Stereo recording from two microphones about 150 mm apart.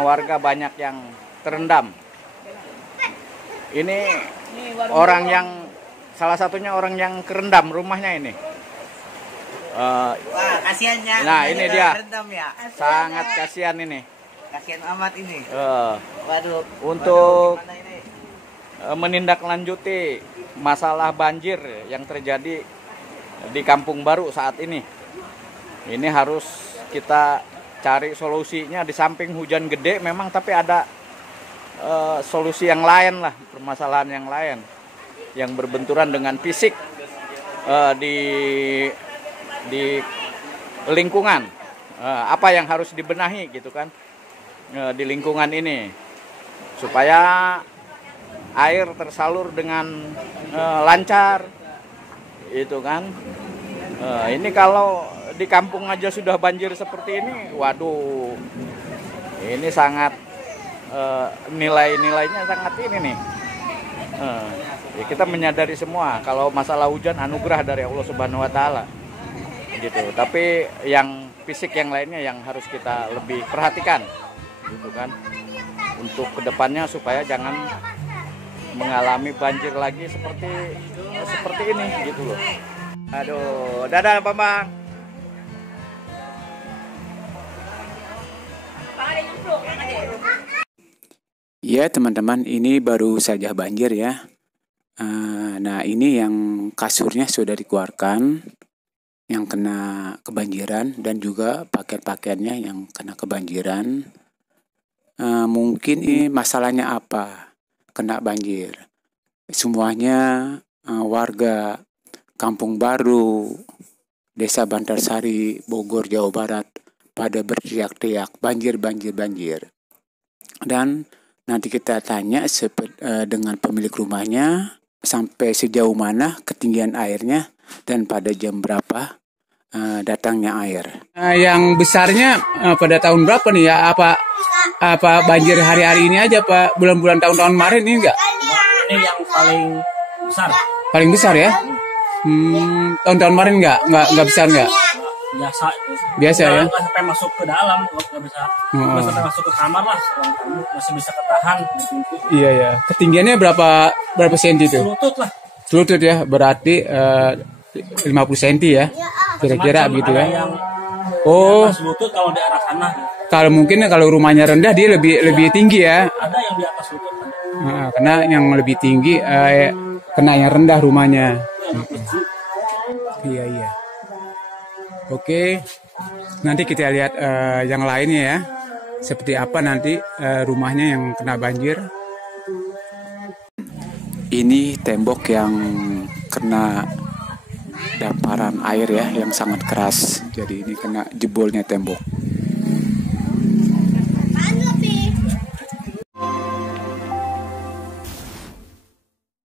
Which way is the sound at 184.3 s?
Centre (ahead or behind).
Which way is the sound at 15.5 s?
Centre (ahead or behind).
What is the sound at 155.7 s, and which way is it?
A man's voice, 5° right (ahead or behind).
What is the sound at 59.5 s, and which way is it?
Speech, centre (ahead or behind).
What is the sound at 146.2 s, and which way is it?
Speech, centre (ahead or behind).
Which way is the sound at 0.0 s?
5° left (ahead or behind).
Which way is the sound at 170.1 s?
25° left (ahead or behind).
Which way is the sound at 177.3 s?
Centre (ahead or behind).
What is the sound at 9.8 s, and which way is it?
Speech, centre (ahead or behind).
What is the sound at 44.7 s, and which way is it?
Speech, centre (ahead or behind).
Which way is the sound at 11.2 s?
5° right (ahead or behind).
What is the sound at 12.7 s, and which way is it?
Speech, centre (ahead or behind).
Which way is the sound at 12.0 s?
15° left (ahead or behind).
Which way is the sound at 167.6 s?
Centre (ahead or behind).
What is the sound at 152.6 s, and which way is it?
Speech, 10° right (ahead or behind).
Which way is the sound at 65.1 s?
5° left (ahead or behind).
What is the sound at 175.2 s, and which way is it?
A man's voice, centre (ahead or behind).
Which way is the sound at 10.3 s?
15° left (ahead or behind).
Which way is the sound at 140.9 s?
Centre (ahead or behind).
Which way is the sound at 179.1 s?
15° right (ahead or behind).